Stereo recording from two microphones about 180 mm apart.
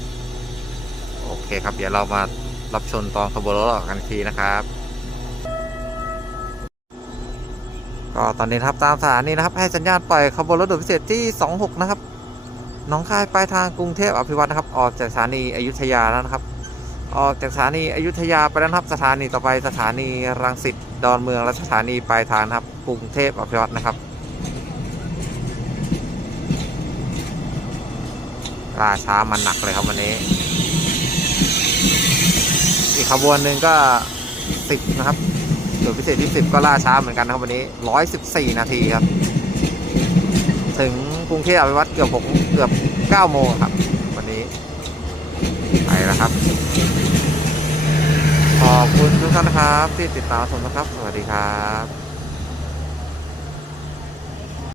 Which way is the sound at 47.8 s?
55° left (ahead or behind).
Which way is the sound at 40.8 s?
15° right (ahead or behind).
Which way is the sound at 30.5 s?
45° left (ahead or behind).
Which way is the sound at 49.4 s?
15° right (ahead or behind).